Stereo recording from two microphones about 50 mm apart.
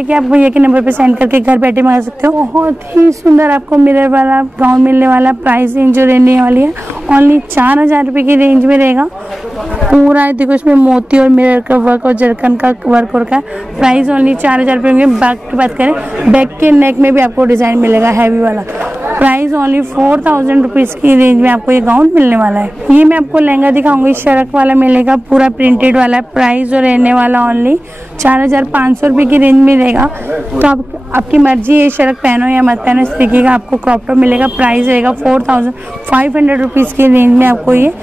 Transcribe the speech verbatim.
कि आप भैया के नंबर पे सेंड करके घर बैठे मंगा सकते हो। बहुत ही सुंदर आपको मिरर वाला गाउन मिलने वाला। प्राइस रेंज जो रहने वाली है ओनली चार हजार रुपए की रेंज में रहेगा। पूरा देखो इसमें मोती और मिरर का वर्क और जरकन का वर्क और का प्राइस ओनली चार हजार रुपये होंगे। बैक की बात करें, बैक के नेक में भी आपको डिजाइन मिलेगा हैवी वाला। Price only four thousand rupees की रेंज में आपको ये गाउन मिलने वाला है। ये मैं आपको लहंगा दिखाऊंगी, शरक वाला मिलेगा, पूरा प्रिंटेड वाला है। प्राइस जो रहने वाला ओनली चार हजार पाँच सौ रुपये की रेंज में रहेगा। तो आप आपकी मर्जी है शरक पहनो या मत पहनो, इस तरीके का आपको क्रॉप टॉप मिलेगा। प्राइस रहेगा four thousand five hundred rupees की रेंज में आपको ये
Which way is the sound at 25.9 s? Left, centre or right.
Right.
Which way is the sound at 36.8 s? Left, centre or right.
Right.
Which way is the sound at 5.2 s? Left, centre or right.
Right.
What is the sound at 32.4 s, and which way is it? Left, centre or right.
A woman's voice, right.